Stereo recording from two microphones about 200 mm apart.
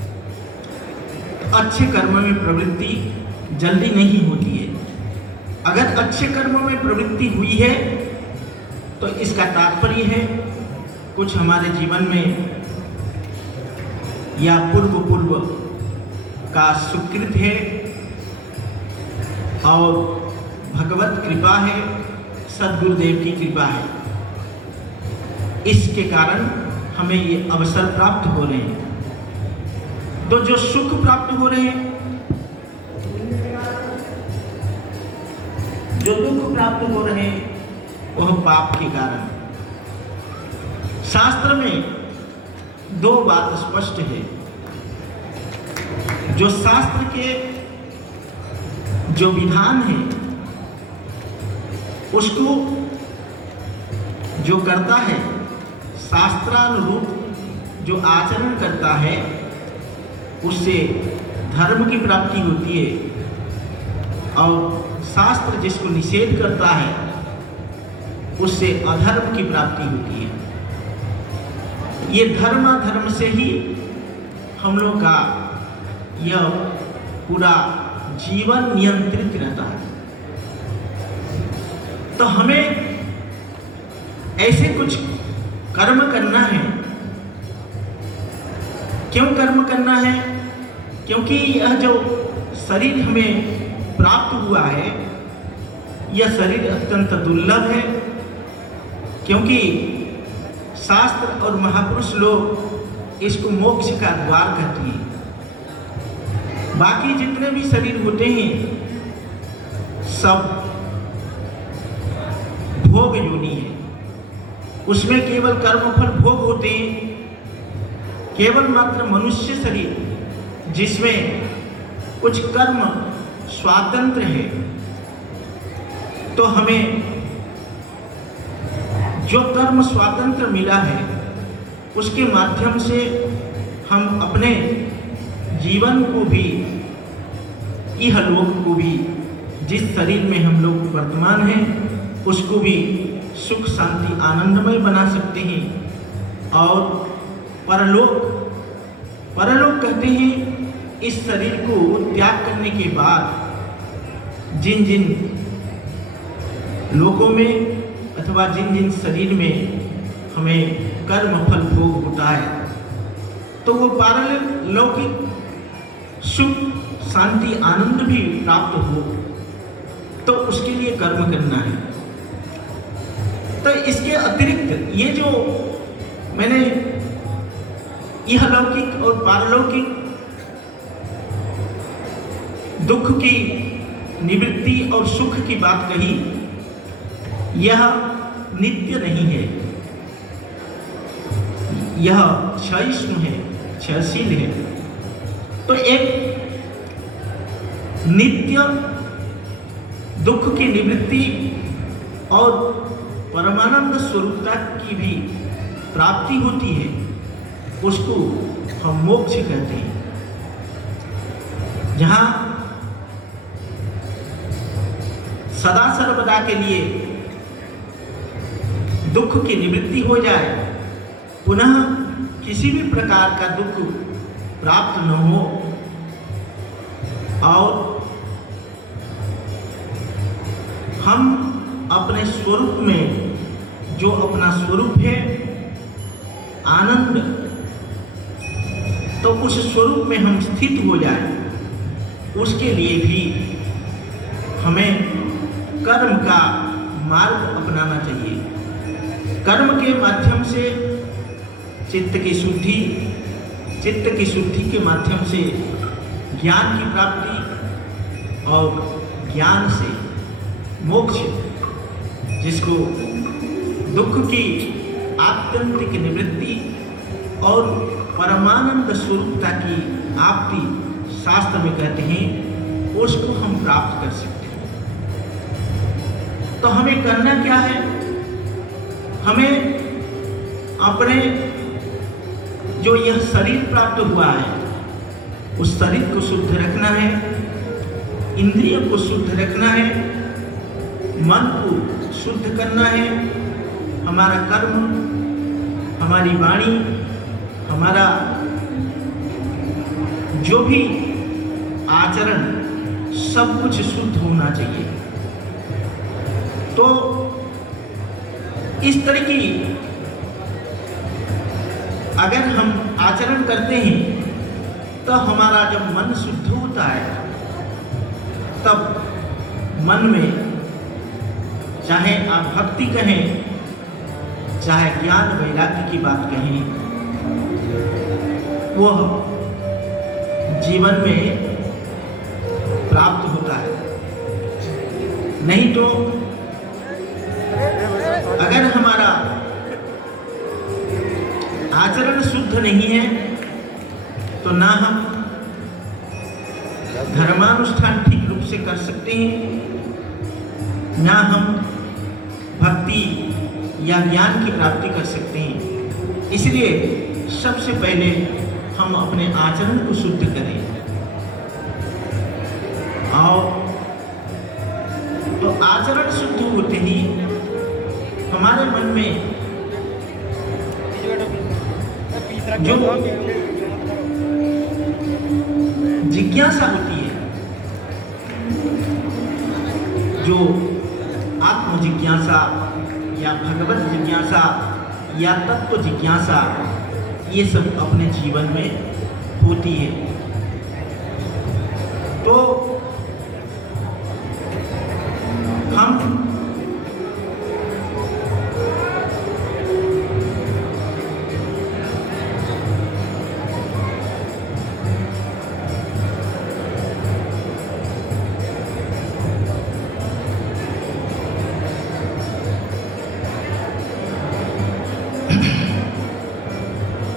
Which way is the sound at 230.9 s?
60° right (ahead or behind).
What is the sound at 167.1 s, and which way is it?
A man's voice, 60° right (ahead or behind).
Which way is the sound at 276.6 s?
60° right (ahead or behind).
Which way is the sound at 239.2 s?
60° right (ahead or behind).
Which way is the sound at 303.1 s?
60° right (ahead or behind).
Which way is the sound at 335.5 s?
60° right (ahead or behind).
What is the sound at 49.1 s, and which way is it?
A man's voice, 60° right (ahead or behind).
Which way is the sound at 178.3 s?
60° right (ahead or behind).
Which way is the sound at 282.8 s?
60° right (ahead or behind).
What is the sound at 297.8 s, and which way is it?
A man's voice, 60° right (ahead or behind).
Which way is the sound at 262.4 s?
60° right (ahead or behind).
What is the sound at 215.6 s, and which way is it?
A man's voice, 60° right (ahead or behind).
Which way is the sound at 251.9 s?
60° right (ahead or behind).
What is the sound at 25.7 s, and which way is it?
A man's voice, 60° right (ahead or behind).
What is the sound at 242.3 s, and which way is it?
A man's voice, 60° right (ahead or behind).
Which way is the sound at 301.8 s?
60° right (ahead or behind).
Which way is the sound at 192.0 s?
60° right (ahead or behind).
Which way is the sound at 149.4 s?
60° right (ahead or behind).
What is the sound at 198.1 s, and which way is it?
A man's voice, 60° right (ahead or behind).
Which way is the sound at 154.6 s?
60° right (ahead or behind).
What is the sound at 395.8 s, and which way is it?
Music, 60° right (ahead or behind).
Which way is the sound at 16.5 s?
60° right (ahead or behind).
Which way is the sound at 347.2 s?
60° right (ahead or behind).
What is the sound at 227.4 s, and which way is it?
A man's voice, 60° right (ahead or behind).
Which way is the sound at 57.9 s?
60° right (ahead or behind).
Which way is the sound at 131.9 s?
60° right (ahead or behind).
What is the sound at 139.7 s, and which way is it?
A man's voice, 60° right (ahead or behind).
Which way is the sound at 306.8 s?
60° right (ahead or behind).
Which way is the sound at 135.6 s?
60° right (ahead or behind).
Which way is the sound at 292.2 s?
60° right (ahead or behind).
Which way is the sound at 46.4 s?
60° right (ahead or behind).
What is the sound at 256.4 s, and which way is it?
Speech, 60° right (ahead or behind).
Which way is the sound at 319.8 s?
60° right (ahead or behind).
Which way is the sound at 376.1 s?
60° right (ahead or behind).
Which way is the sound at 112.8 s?
60° right (ahead or behind).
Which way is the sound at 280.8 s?
60° right (ahead or behind).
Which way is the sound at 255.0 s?
60° right (ahead or behind).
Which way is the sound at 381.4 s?
60° right (ahead or behind).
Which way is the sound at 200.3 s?
60° right (ahead or behind).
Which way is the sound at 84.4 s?
60° right (ahead or behind).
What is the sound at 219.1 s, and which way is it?
A man's voice, 60° right (ahead or behind).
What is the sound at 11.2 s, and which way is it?
A man's voice, 60° right (ahead or behind).